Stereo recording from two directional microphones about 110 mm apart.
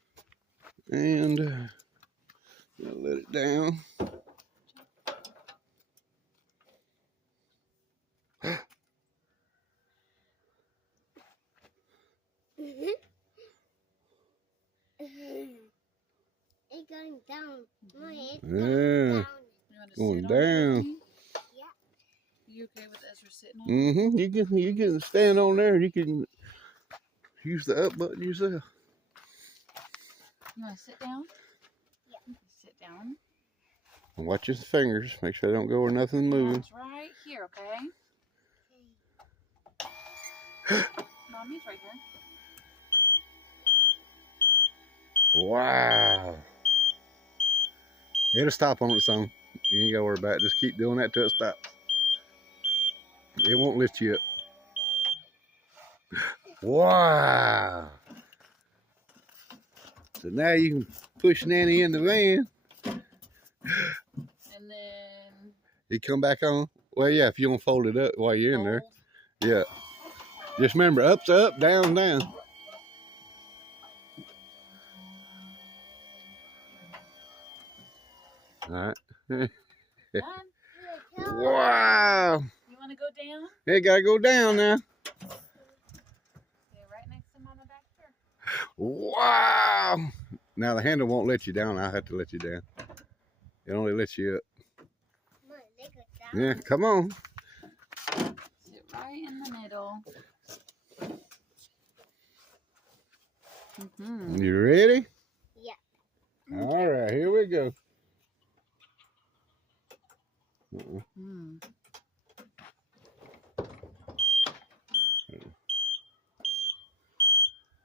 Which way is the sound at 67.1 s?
55° right (ahead or behind).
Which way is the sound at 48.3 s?
25° right (ahead or behind).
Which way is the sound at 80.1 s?
25° right (ahead or behind).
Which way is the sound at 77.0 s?
40° right (ahead or behind).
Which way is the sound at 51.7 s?
5° right (ahead or behind).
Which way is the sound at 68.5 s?
30° right (ahead or behind).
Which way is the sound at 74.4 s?
35° right (ahead or behind).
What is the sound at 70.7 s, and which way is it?
Speech, 75° right (ahead or behind).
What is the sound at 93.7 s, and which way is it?
Speech, 10° left (ahead or behind).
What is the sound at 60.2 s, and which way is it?
Speech, 15° right (ahead or behind).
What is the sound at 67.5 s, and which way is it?
Speech, 70° right (ahead or behind).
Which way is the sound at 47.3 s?
10° left (ahead or behind).